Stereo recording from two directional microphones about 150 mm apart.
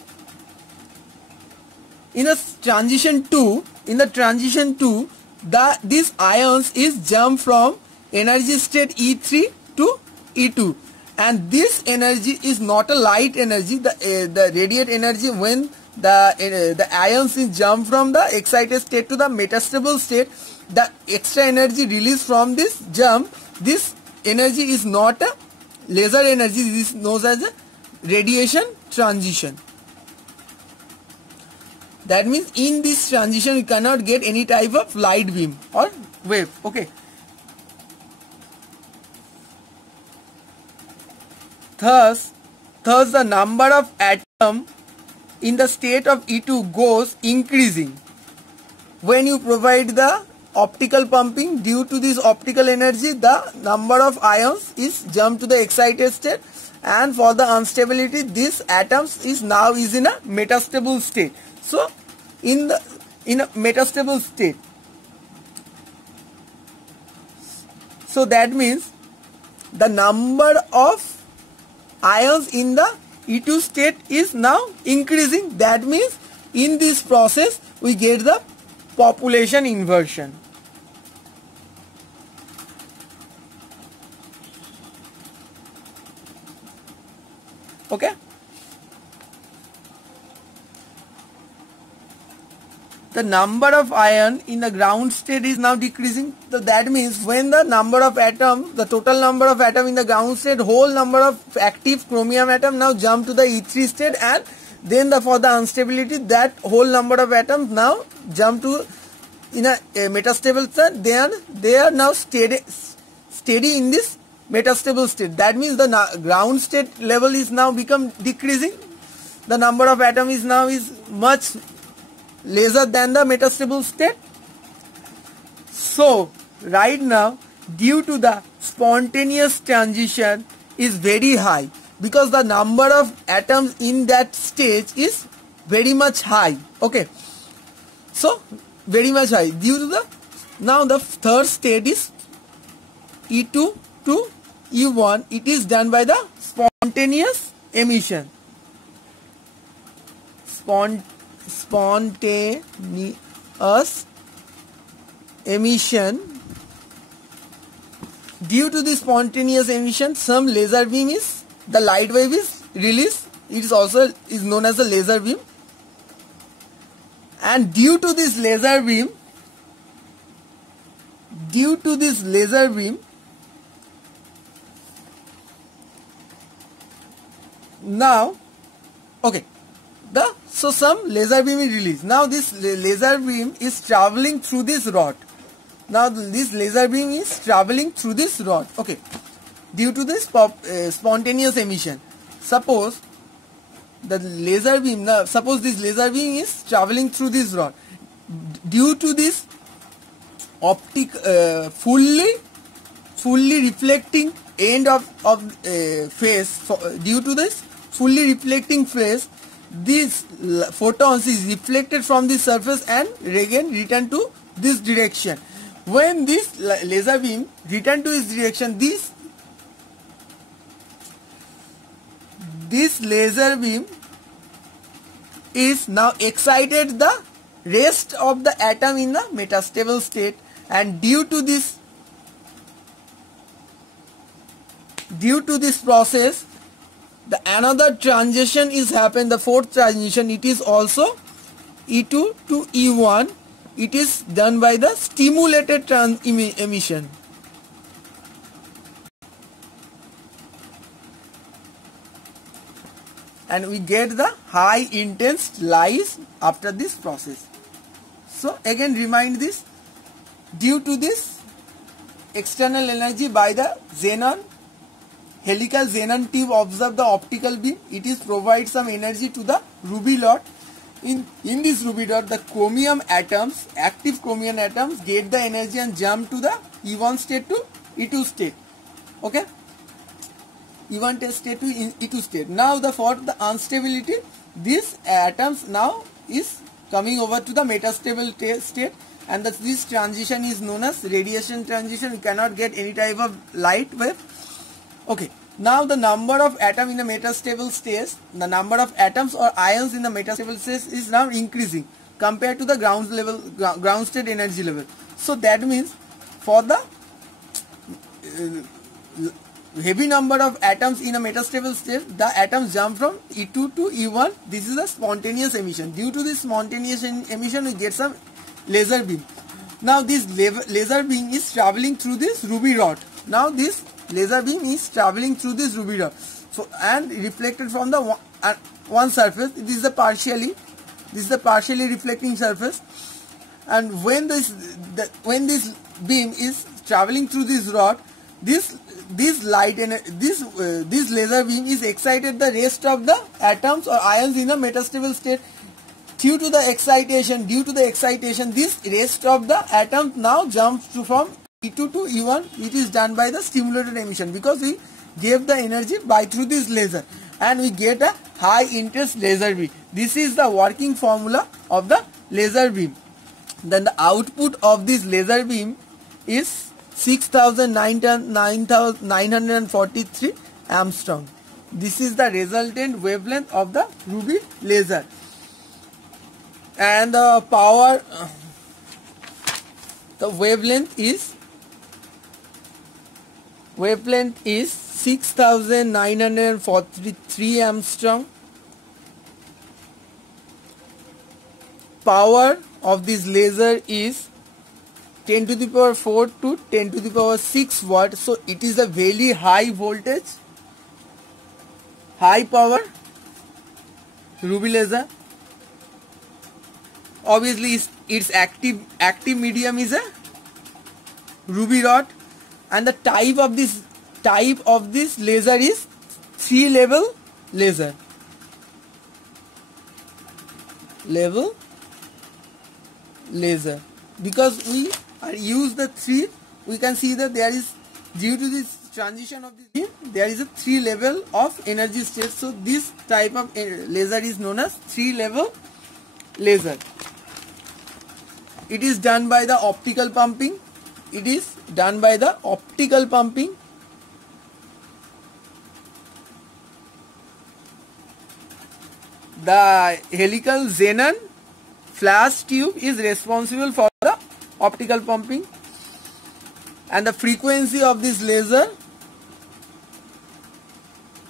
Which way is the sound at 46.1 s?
Centre (ahead or behind).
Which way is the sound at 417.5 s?
35° left (ahead or behind).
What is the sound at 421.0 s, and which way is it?
Speech, 35° left (ahead or behind).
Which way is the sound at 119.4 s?
20° left (ahead or behind).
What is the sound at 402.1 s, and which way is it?
Speech, 15° right (ahead or behind).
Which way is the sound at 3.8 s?
15° left (ahead or behind).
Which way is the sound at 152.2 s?
25° left (ahead or behind).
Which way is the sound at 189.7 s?
20° left (ahead or behind).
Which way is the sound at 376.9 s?
25° left (ahead or behind).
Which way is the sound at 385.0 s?
40° left (ahead or behind).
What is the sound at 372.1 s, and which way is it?
Speech, 10° left (ahead or behind).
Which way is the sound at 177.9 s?
20° right (ahead or behind).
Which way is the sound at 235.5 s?
30° left (ahead or behind).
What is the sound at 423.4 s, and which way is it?
Speech, 35° left (ahead or behind).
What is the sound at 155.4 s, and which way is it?
Speech, 20° left (ahead or behind).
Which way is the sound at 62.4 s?
20° left (ahead or behind).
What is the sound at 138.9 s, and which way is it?
Speech, 30° left (ahead or behind).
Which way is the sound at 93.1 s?
5° right (ahead or behind).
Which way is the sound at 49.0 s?
25° left (ahead or behind).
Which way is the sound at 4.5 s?
20° left (ahead or behind).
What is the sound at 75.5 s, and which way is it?
Speech, 25° left (ahead or behind).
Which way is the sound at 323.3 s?
25° left (ahead or behind).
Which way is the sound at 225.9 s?
30° left (ahead or behind).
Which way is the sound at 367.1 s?
30° left (ahead or behind).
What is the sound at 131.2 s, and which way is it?
Speech, 20° left (ahead or behind).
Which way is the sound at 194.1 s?
30° left (ahead or behind).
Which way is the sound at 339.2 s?
25° left (ahead or behind).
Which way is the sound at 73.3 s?
Centre (ahead or behind).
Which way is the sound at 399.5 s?
Centre (ahead or behind).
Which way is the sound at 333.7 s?
30° left (ahead or behind).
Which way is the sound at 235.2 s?
15° left (ahead or behind).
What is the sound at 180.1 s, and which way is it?
Speech, 35° left (ahead or behind).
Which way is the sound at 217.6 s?
15° left (ahead or behind).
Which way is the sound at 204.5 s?
20° left (ahead or behind).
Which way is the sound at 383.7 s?
10° left (ahead or behind).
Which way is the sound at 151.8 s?
40° left (ahead or behind).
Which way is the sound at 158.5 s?
15° left (ahead or behind).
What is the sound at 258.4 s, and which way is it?
Speech, 20° left (ahead or behind).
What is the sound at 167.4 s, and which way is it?
Speech, 30° left (ahead or behind).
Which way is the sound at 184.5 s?
15° left (ahead or behind).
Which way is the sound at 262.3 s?
25° left (ahead or behind).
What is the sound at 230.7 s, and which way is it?
Speech, 25° left (ahead or behind).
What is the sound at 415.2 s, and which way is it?
Speech, 35° left (ahead or behind).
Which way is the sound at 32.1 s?
35° left (ahead or behind).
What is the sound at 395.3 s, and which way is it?
Speech, 30° left (ahead or behind).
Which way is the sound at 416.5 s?
15° left (ahead or behind).